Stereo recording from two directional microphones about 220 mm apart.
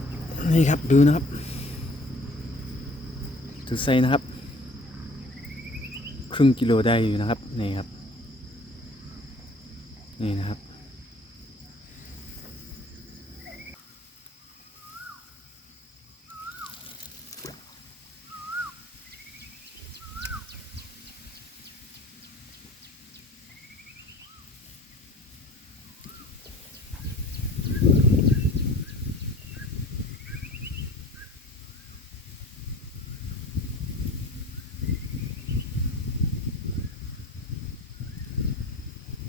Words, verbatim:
นี่ครับดูนะครับดูไซส์นะครับครึ่งกิโลได้อยู่นะครับนี่ครับนี่นะครับ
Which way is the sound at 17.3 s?
15° left (ahead or behind).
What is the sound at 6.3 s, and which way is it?
Speech, 25° left (ahead or behind).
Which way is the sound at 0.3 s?
35° left (ahead or behind).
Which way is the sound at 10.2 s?
25° left (ahead or behind).